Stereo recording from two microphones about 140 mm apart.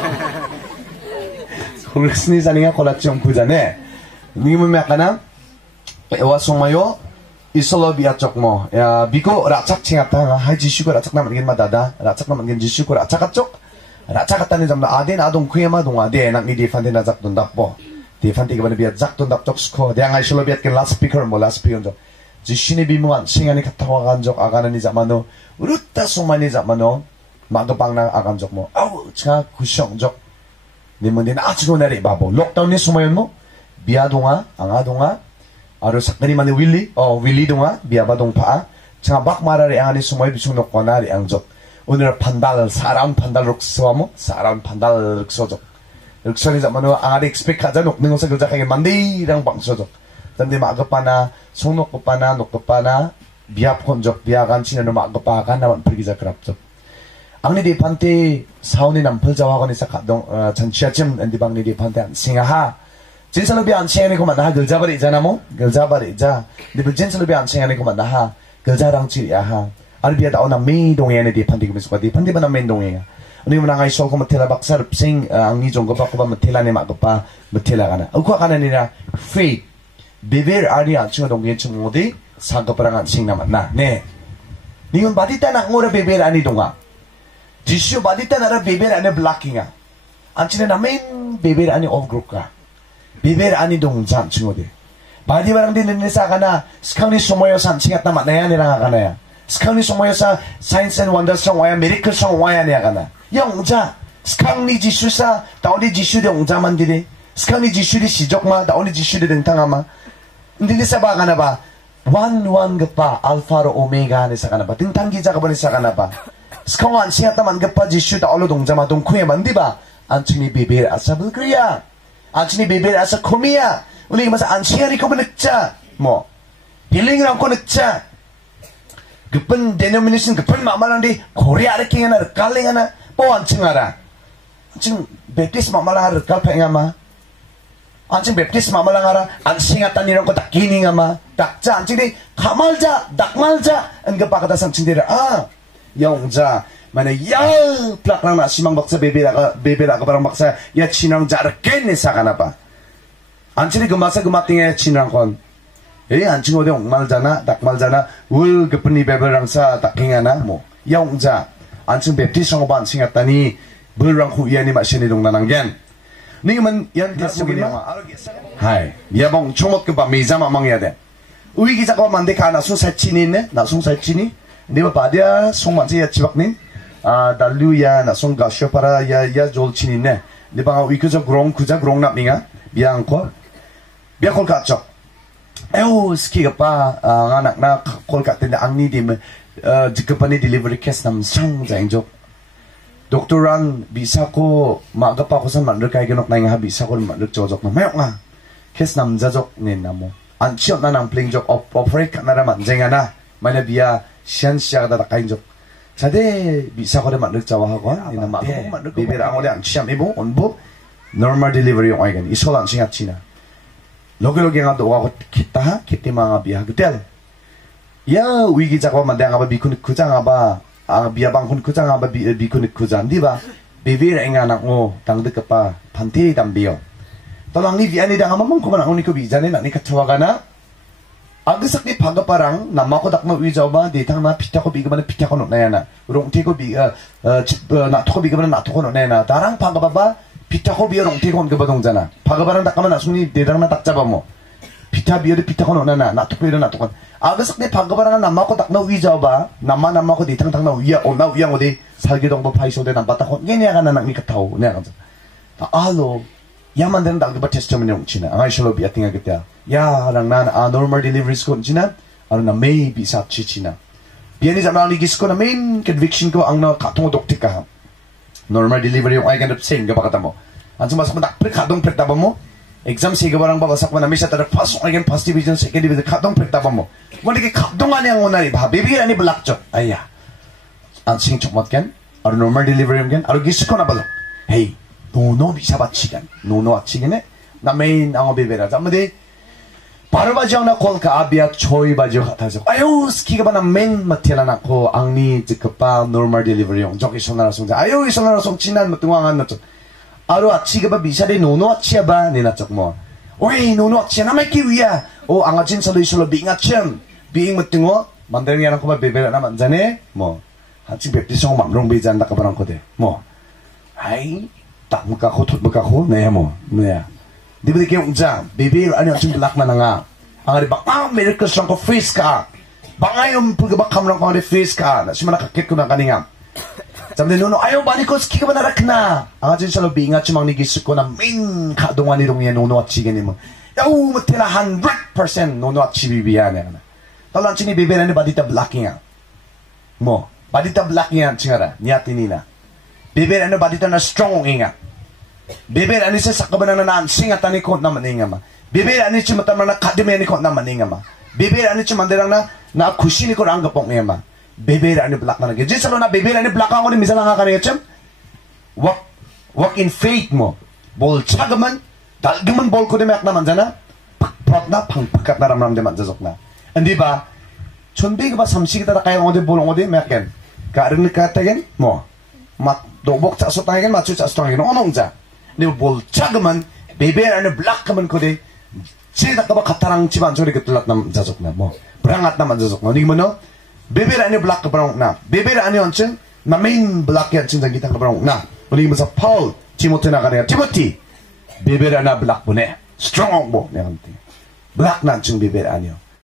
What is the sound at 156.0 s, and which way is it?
A man's voice, 15° left (ahead or behind).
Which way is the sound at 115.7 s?
15° left (ahead or behind).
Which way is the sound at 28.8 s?
50° left (ahead or behind).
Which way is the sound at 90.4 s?
45° left (ahead or behind).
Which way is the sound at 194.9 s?
15° left (ahead or behind).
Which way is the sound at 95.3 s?
50° left (ahead or behind).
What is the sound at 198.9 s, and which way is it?
Speech, 20° left (ahead or behind).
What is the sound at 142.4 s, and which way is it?
A man's voice, 50° left (ahead or behind).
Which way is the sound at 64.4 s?
50° left (ahead or behind).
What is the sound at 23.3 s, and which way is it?
Speech, 55° left (ahead or behind).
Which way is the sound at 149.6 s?
15° left (ahead or behind).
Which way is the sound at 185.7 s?
15° left (ahead or behind).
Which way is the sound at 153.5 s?
15° left (ahead or behind).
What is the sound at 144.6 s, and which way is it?
Speech, 50° left (ahead or behind).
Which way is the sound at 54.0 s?
20° left (ahead or behind).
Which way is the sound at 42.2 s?
15° left (ahead or behind).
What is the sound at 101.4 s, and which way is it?
A man's voice, 45° left (ahead or behind).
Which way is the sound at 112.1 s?
45° left (ahead or behind).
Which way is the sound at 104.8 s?
50° left (ahead or behind).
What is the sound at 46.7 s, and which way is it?
Speech, 20° left (ahead or behind).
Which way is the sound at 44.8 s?
15° left (ahead or behind).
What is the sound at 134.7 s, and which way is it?
Speech, 50° left (ahead or behind).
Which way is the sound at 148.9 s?
40° left (ahead or behind).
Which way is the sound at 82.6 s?
45° left (ahead or behind).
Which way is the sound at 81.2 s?
35° left (ahead or behind).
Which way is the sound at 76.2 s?
50° left (ahead or behind).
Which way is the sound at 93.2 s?
50° left (ahead or behind).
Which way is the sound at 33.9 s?
15° left (ahead or behind).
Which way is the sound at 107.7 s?
50° left (ahead or behind).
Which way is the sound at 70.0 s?
15° left (ahead or behind).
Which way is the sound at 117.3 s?
15° left (ahead or behind).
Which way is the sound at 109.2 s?
15° left (ahead or behind).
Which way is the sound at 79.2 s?
45° left (ahead or behind).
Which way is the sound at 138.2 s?
50° left (ahead or behind).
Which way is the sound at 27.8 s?
20° left (ahead or behind).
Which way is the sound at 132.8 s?
50° left (ahead or behind).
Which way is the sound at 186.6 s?
20° left (ahead or behind).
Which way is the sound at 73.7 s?
25° left (ahead or behind).